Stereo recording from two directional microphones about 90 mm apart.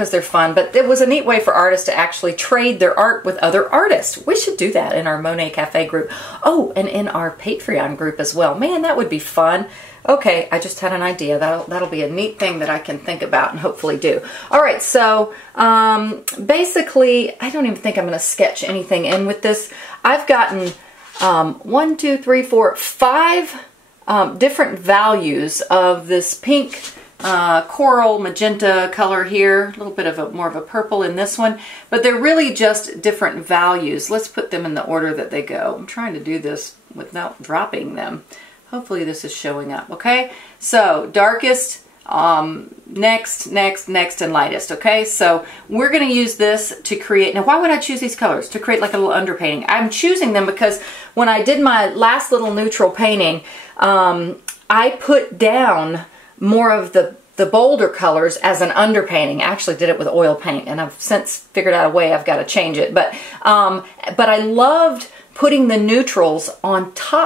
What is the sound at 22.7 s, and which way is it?
A woman's voice, 15° right (ahead or behind).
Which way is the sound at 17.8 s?
15° left (ahead or behind).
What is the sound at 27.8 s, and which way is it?
Speech, 10° right (ahead or behind).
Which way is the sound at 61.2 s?
20° right (ahead or behind).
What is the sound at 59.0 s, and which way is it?
Speech, 15° left (ahead or behind).